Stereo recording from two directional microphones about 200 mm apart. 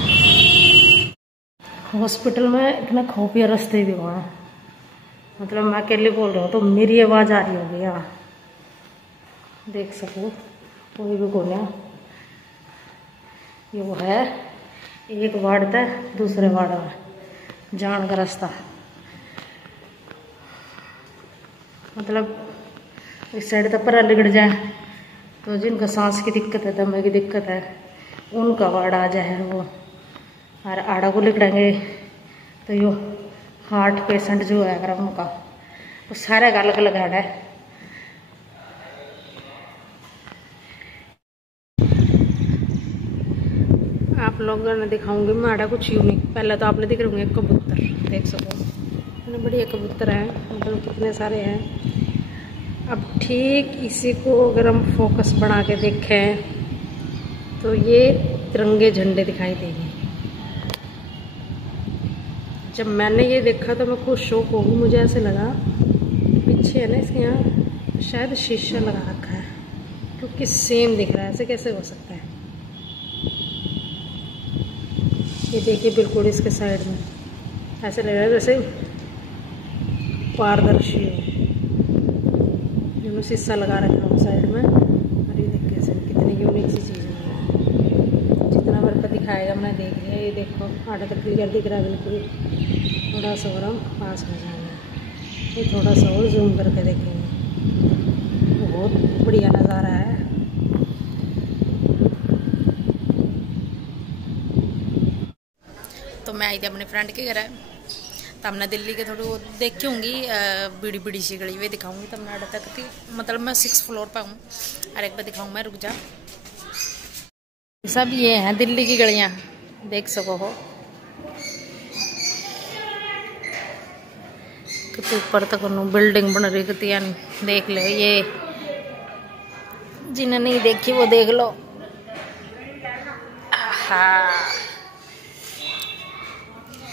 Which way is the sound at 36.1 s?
15° left (ahead or behind).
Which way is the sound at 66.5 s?
10° left (ahead or behind).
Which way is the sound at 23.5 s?
5° left (ahead or behind).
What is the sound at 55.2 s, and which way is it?
A man's voice, 5° left (ahead or behind).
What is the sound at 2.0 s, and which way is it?
A woman's voice, 5° left (ahead or behind).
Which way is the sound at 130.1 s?
10° left (ahead or behind).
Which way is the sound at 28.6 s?
10° left (ahead or behind).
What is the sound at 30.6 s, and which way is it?
A woman's voice, 10° left (ahead or behind).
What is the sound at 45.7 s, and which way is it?
A man's voice, 5° left (ahead or behind).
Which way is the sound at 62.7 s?
5° left (ahead or behind).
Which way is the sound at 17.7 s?
5° left (ahead or behind).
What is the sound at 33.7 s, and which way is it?
A woman's voice, 10° left (ahead or behind).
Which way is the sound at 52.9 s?
5° left (ahead or behind).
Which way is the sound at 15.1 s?
5° left (ahead or behind).